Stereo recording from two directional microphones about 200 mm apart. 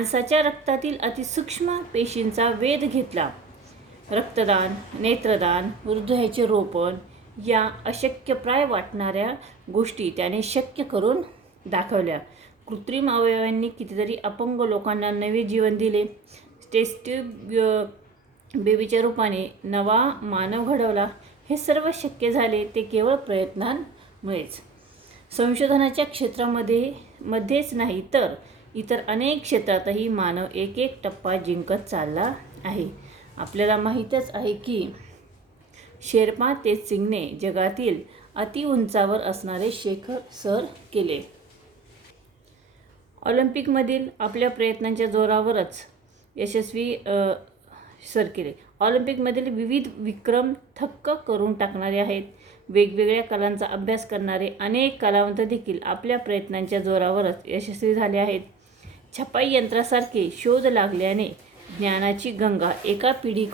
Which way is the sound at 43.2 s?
40° right (ahead or behind).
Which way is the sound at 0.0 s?
35° right (ahead or behind).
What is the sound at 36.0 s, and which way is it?
A woman's voice, 35° right (ahead or behind).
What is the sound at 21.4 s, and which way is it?
A woman's voice, 30° right (ahead or behind).